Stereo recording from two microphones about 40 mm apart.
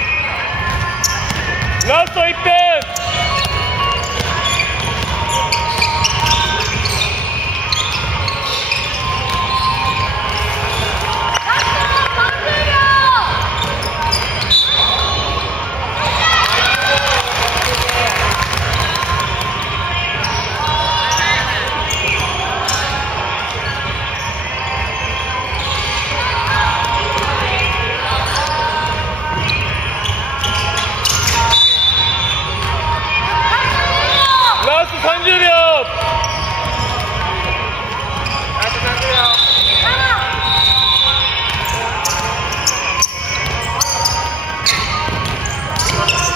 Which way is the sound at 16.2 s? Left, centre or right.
Left.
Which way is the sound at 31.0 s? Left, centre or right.
Left.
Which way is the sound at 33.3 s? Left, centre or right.
Left.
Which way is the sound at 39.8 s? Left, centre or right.
Left.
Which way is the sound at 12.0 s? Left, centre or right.
Left.